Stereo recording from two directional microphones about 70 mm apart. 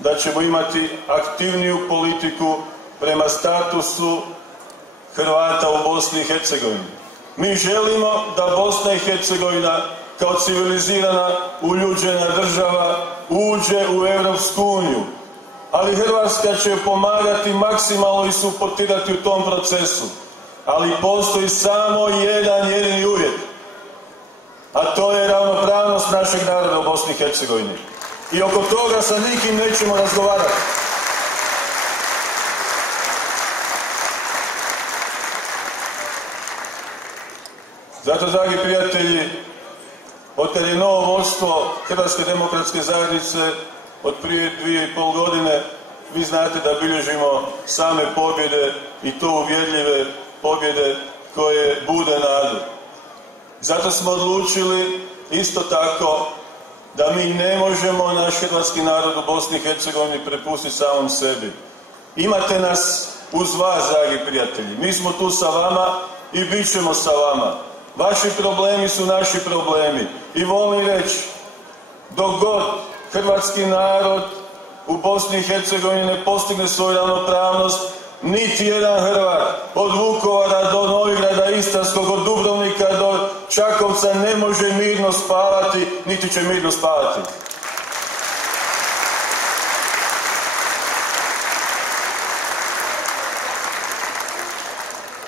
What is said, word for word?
da ćemo imati aktivniju politiku prema statusu Hrvata u Bosni i Hercegovini. Mi želimo da Bosna i Hercegovina kao civilizirana, uljuđena država uđe u Europsku uniju, ali Hrvatska će pomagati maksimalno i suportirati u tom procesu. Ali postoji samo jedan jedini uvjet, a to je ravnopravnost našeg naroda u Bosni i Hercegovini. I oko toga sa nikim nećemo razgovarati. Zato, dragi prijatelji, otkad je novo vodstvo Hrvatske demokratske zajednice od prije dvije i pol godine, vi znate da bilježimo same pobjede i to uvjerljive pobjede koje bude nadu. Zato smo odlučili isto tako da mi ne možemo naš hrvatski narod u Bosni i Hercegovini prepustiti samom sebi. Imate nas uz vas, dragi prijatelji. Mi smo tu sa vama i bit ćemo sa vama. Vaši problemi su naši problemi. I volim reći, dok god hrvatski narod u Bosni i Hercegovini ne postigne svoju ravnopravnost, niti jedan Hrvat od Vukovara do Novigrada Istarskog, od Dubrovnika do Čakovca ne može mirno spavati, niti će mirno spavati.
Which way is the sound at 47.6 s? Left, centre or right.
Right.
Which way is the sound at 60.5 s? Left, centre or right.
Right.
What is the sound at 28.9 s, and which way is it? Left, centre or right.
A man's voice, right.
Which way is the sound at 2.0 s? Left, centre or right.
Right.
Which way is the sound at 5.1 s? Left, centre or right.
Right.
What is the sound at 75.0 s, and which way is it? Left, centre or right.
A man's voice, right.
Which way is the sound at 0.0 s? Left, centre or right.
Right.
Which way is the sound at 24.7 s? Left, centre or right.
Right.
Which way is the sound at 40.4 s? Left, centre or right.
Right.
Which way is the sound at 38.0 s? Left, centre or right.
Right.